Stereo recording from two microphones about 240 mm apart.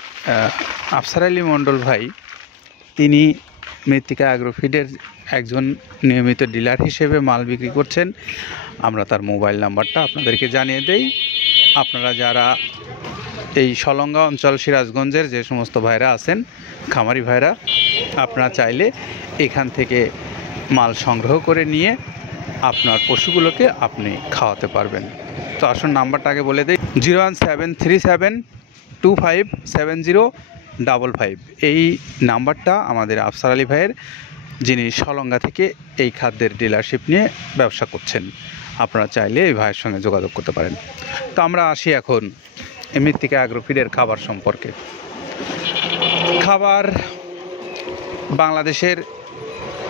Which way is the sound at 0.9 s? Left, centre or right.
Left.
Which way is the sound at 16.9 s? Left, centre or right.
Left.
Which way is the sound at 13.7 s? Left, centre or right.
Left.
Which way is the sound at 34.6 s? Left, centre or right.
Left.